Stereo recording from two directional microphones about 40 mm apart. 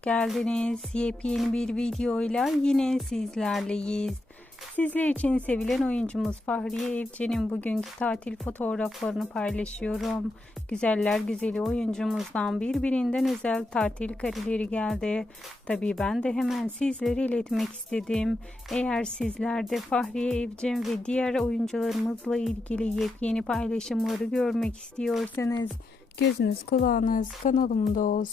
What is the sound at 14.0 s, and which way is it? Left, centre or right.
Speech, left.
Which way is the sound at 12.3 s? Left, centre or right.
Left.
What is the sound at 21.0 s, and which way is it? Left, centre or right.
Speech, left.